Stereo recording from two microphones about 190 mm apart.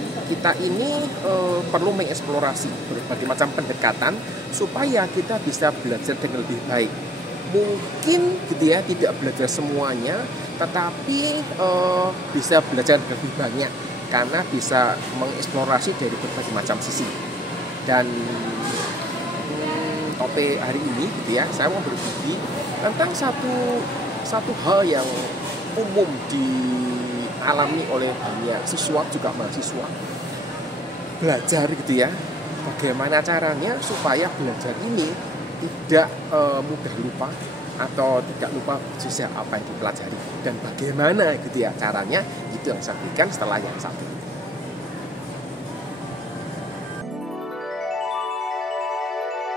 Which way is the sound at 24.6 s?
20° right (ahead or behind).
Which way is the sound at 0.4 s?
20° right (ahead or behind).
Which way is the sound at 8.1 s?
20° right (ahead or behind).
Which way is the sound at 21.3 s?
20° right (ahead or behind).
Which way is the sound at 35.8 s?
20° right (ahead or behind).